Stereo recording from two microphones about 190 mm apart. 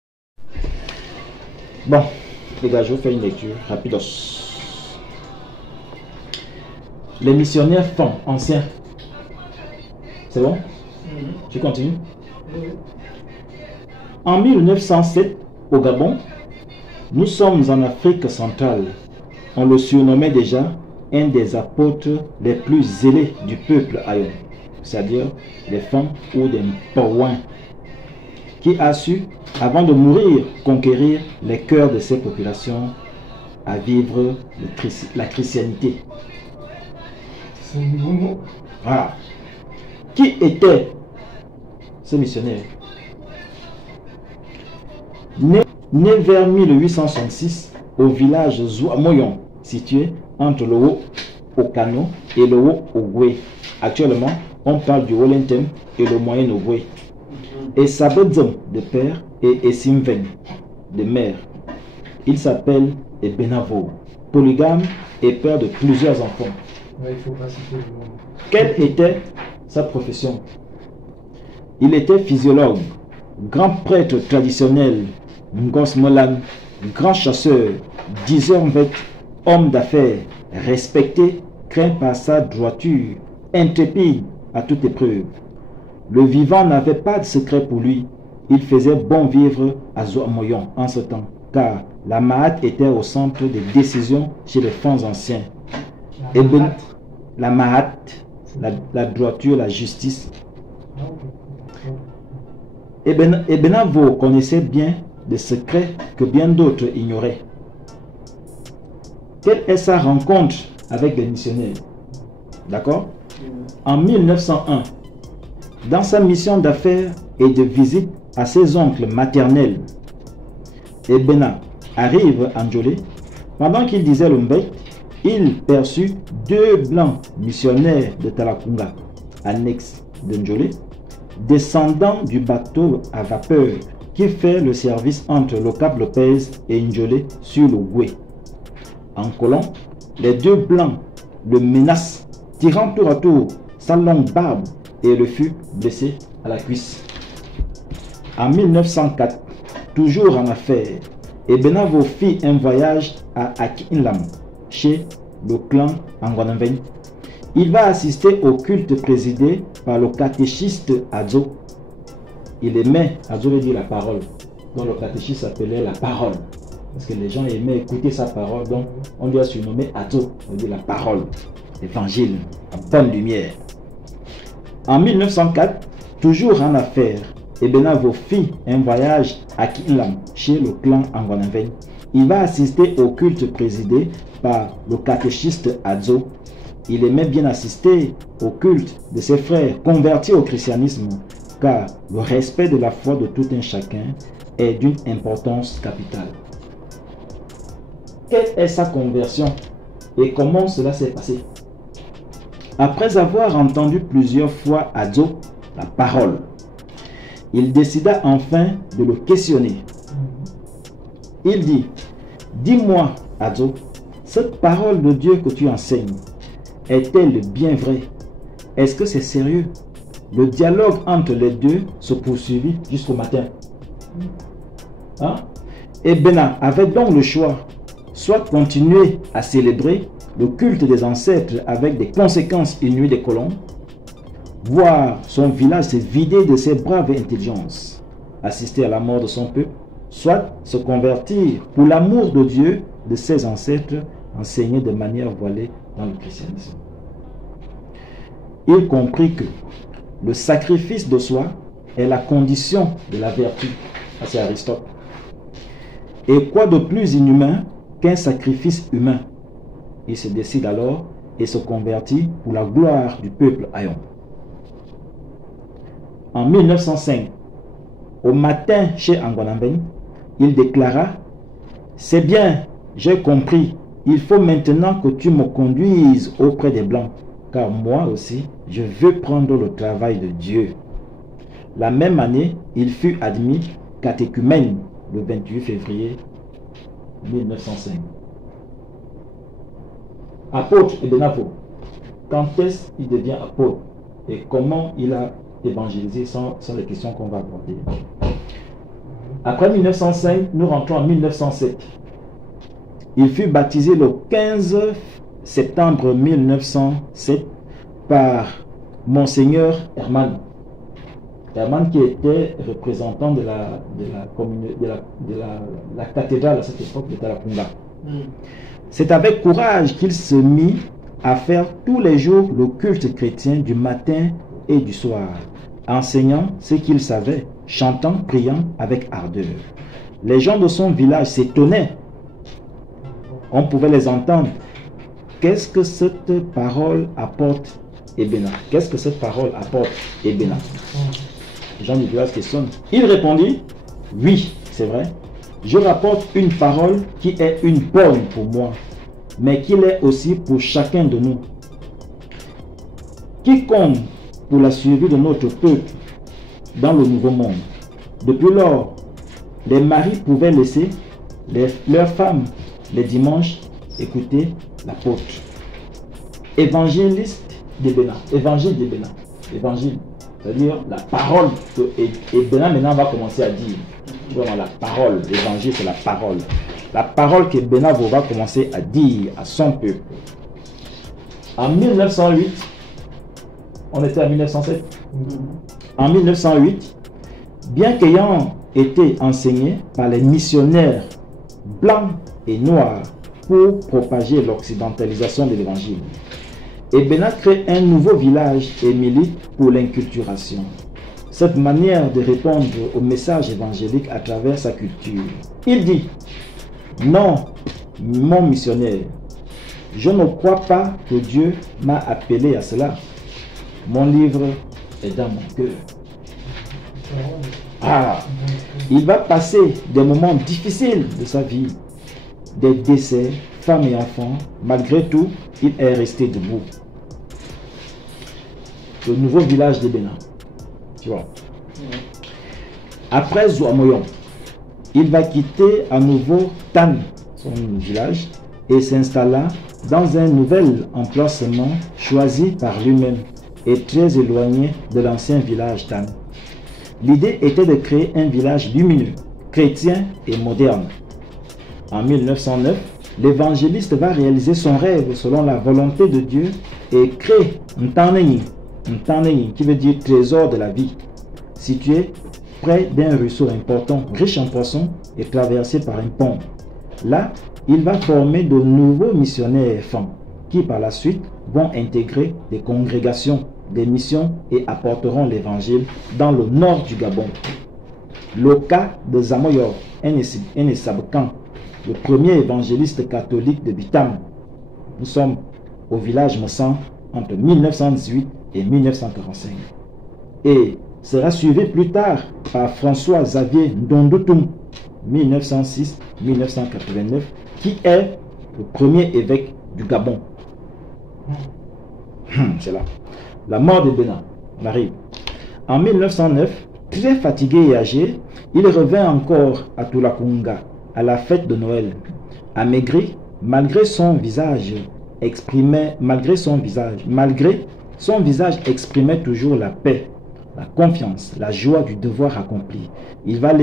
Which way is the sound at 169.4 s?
20° left (ahead or behind).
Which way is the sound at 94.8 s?
15° left (ahead or behind).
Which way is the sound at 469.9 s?
10° left (ahead or behind).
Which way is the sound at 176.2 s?
15° left (ahead or behind).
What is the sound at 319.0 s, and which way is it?
Speech, 10° left (ahead or behind).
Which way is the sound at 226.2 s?
15° left (ahead or behind).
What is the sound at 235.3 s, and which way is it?
Speech, 15° left (ahead or behind).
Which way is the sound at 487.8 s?
10° left (ahead or behind).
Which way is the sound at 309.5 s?
15° left (ahead or behind).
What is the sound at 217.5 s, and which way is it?
Speech, 15° left (ahead or behind).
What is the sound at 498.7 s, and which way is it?
A man's voice, 10° left (ahead or behind).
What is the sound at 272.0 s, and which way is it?
Speech, 10° left (ahead or behind).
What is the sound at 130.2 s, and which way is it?
Speech, centre (ahead or behind).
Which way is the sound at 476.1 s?
5° left (ahead or behind).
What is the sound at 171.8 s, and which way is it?
Speech, 10° left (ahead or behind).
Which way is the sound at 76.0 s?
15° left (ahead or behind).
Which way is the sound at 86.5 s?
15° left (ahead or behind).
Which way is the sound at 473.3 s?
10° left (ahead or behind).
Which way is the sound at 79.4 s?
15° left (ahead or behind).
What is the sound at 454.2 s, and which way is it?
Speech, 5° left (ahead or behind).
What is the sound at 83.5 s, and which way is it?
Speech, 15° left (ahead or behind).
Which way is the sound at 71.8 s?
5° left (ahead or behind).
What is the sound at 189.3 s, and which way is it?
Speech, 15° left (ahead or behind).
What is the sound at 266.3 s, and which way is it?
Speech, 15° left (ahead or behind).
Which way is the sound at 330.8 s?
10° left (ahead or behind).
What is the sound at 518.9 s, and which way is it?
A man's voice, 10° left (ahead or behind).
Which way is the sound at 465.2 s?
Centre (ahead or behind).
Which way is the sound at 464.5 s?
15° left (ahead or behind).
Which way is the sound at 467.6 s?
10° left (ahead or behind).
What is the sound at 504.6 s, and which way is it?
A man's voice, 10° left (ahead or behind).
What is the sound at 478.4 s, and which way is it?
A man's voice, 5° left (ahead or behind).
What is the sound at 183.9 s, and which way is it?
Speech, centre (ahead or behind).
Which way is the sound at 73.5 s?
15° left (ahead or behind).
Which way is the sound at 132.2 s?
Centre (ahead or behind).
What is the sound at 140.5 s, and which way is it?
Speech, 15° left (ahead or behind).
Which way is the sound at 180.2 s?
Centre (ahead or behind).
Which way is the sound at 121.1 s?
5° left (ahead or behind).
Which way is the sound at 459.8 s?
Centre (ahead or behind).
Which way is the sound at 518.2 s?
5° right (ahead or behind).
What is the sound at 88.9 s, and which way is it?
Speech, 10° left (ahead or behind).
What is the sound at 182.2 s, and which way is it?
Speech, 15° left (ahead or behind).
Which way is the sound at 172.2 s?
Centre (ahead or behind).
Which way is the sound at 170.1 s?
Centre (ahead or behind).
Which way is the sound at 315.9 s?
15° left (ahead or behind).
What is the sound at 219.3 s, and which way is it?
Speech, 15° left (ahead or behind).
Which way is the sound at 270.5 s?
10° left (ahead or behind).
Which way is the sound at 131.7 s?
15° left (ahead or behind).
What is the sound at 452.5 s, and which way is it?
A man's voice, 10° left (ahead or behind).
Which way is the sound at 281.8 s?
10° left (ahead or behind).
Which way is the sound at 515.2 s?
10° left (ahead or behind).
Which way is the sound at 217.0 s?
Centre (ahead or behind).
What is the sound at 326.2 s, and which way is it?
Speech, 10° left (ahead or behind).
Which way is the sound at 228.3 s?
10° left (ahead or behind).